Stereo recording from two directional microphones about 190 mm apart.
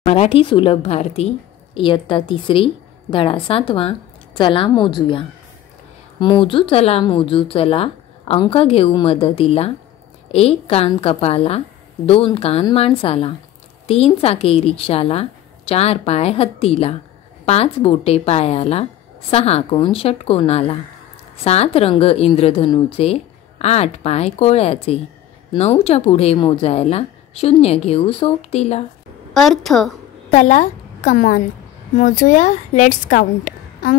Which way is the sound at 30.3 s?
40° left (ahead or behind).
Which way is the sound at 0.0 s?
35° left (ahead or behind).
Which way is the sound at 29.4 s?
Centre (ahead or behind).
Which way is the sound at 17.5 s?
30° left (ahead or behind).